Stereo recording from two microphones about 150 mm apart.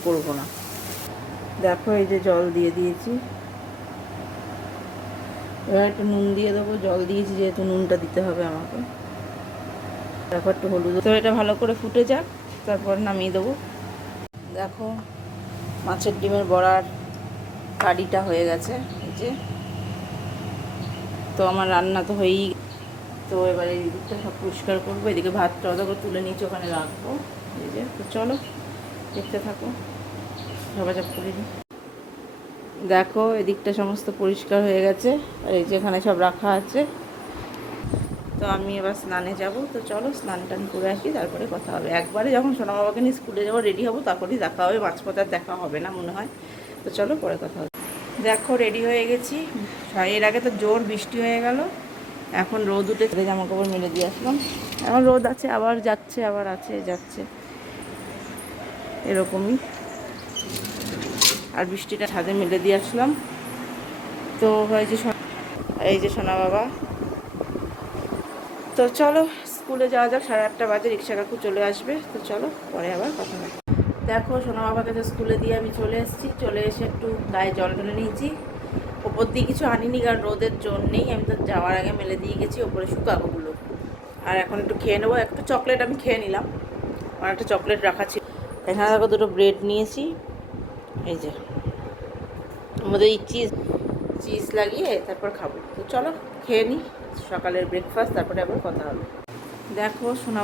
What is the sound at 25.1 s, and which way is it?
Speech, centre (ahead or behind).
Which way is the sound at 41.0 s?
5° left (ahead or behind).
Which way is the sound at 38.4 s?
Centre (ahead or behind).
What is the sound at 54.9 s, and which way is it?
Speech, 25° right (ahead or behind).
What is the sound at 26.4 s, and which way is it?
Speech, centre (ahead or behind).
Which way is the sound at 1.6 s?
20° left (ahead or behind).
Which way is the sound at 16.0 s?
5° left (ahead or behind).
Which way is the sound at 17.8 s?
Centre (ahead or behind).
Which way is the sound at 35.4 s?
30° right (ahead or behind).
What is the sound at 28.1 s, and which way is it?
Speech, 5° left (ahead or behind).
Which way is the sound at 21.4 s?
Centre (ahead or behind).